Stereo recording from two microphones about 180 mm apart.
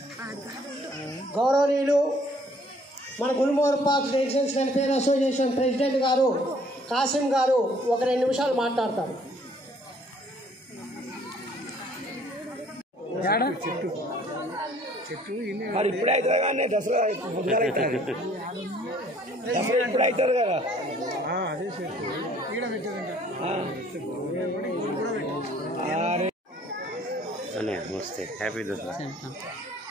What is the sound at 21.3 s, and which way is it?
Speech, 65° right (ahead or behind).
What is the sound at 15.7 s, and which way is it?
A man's voice, 35° right (ahead or behind).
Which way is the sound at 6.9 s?
Centre (ahead or behind).